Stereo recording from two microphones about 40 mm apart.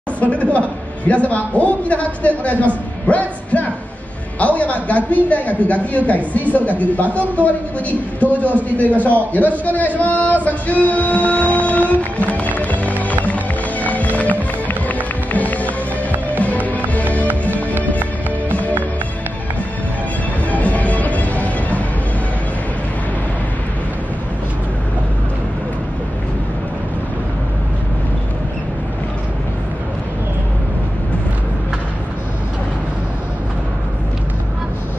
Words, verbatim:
それでは皆様大きな拍手でお願いします。レッツクラップ。青山学院大学学友会吹奏楽バトントワリング部に登場していただきましょう。よろしくお願いします。拍手。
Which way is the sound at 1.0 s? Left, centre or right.
Left.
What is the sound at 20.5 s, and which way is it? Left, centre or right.
Music, left.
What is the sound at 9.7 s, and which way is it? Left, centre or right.
Speech, left.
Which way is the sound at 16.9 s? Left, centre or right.
Left.